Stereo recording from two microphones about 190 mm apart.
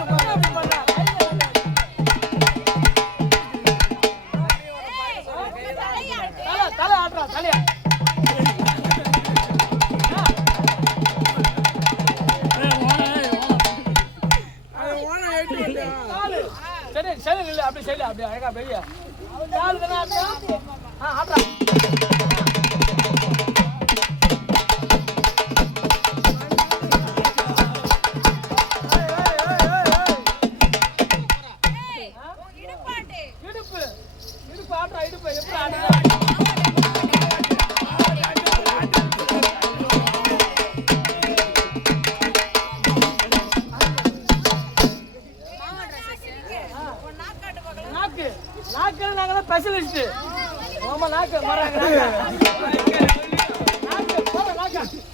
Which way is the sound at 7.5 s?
45° left (ahead or behind).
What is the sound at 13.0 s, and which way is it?
Music, 50° left (ahead or behind).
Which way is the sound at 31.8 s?
5° right (ahead or behind).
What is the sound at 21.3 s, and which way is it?
Music, 35° left (ahead or behind).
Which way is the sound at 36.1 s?
35° left (ahead or behind).